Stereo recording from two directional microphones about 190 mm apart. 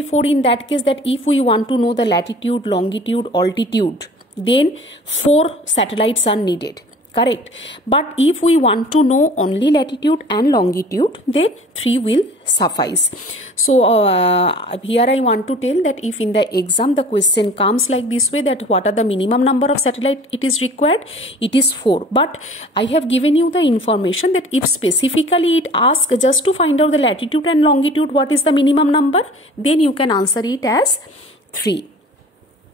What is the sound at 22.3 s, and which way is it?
Speech, 90° left.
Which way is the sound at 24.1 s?
90° left.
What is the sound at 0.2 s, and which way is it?
A woman's voice, 90° left.